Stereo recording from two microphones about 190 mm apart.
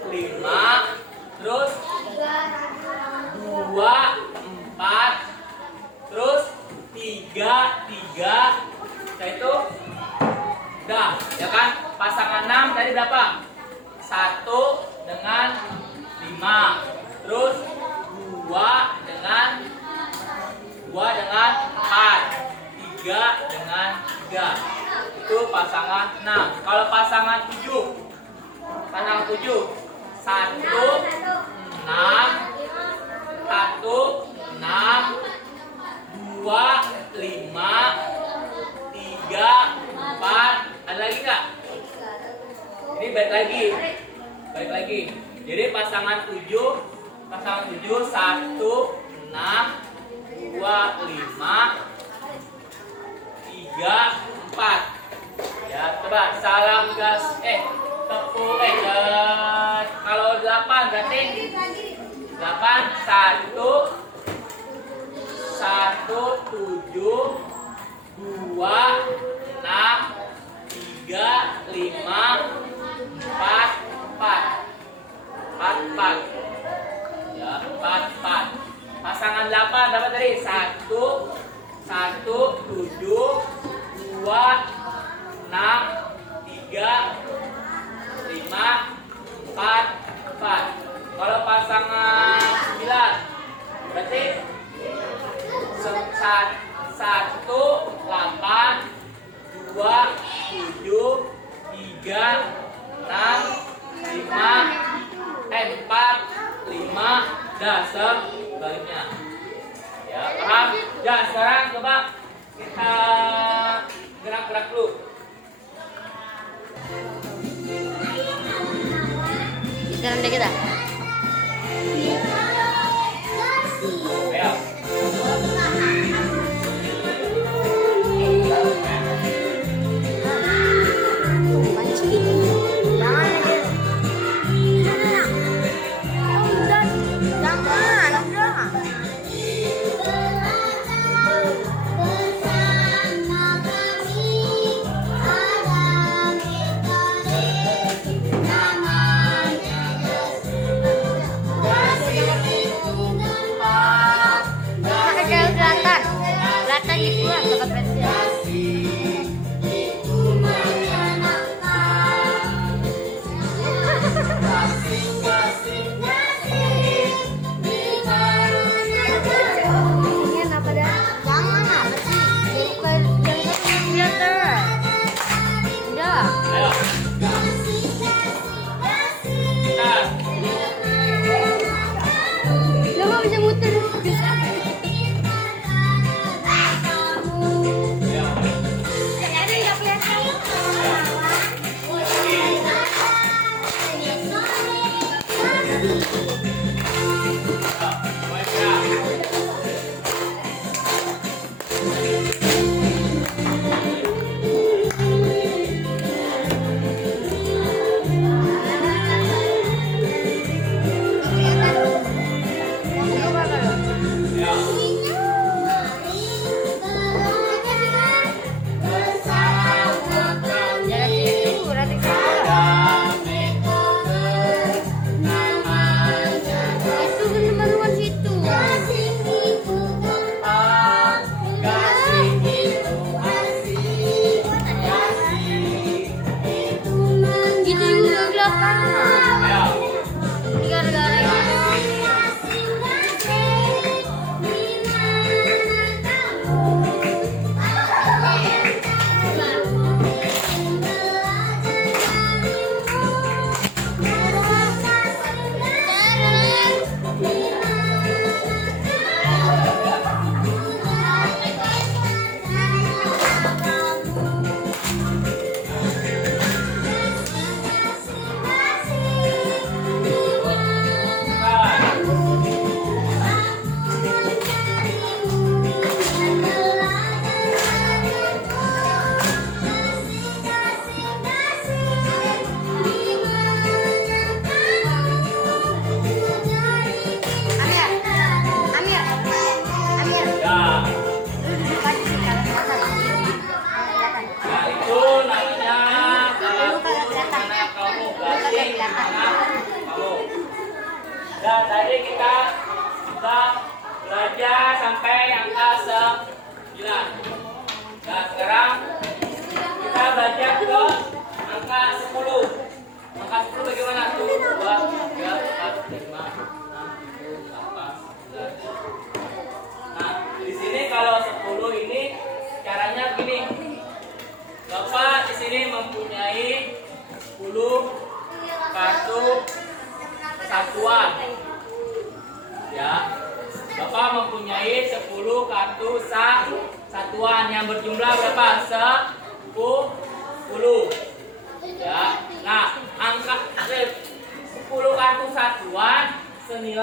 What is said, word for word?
lima, terus dua, empat, terus tiga, tiga, setelah itu udah, ya kan? Pasangan enam tadi berapa? Satu dengan lima, terus dua dengan dua dengan empat, tiga dengan tiga. Itu pasangan enam. Kalau pasangan tujuh, pasangan tujuh, satu, enam, satu, enam, dua, lima, tiga, empat. Ada lagi nggak? Ini balik lagi, balik lagi. Jadi pasangan tujuh, pasangan tujuh, satu, enam, dua, lima, tiga, empat. Ya, coba salam gas, eh, tepuk, eh, eh kalau delapan berarti delapan, satu, satu, tujuh, dua, enam, tiga, lima, empat, empat, empat, empat, ya, empat, empat. Pasangan delapan dapat tadi satu, satu, tujuh, dua, enam, tiga, lima, empat, empat. Kalau pasangan sembilan berarti satu, delapan, dua, tujuh, tiga, enam, lima, empat, lima, dasar baliknya. Ya, paham? Ya, sekarang coba kita gerak-gerak dulu. Sekarang deh kita. Ayo. Dan tadi kita sudah belajar sampai angka sembilan. Dan sekarang kita belajar ke angka sepuluh. Angka sepuluh bagaimana? satu, dua, tiga, empat, lima, enam, tujuh, delapan, sembilan. Nah, di sini kalau sepuluh ini caranya begini. Bapak di sini mempunyai sepuluh kartu satuan, ya. Bapak mempunyai sepuluh kartu sa satuan yang berjumlah berapa? sepuluh, ya. Nah, angka sepuluh kartu satuan senilai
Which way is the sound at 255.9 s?
20° right (ahead or behind).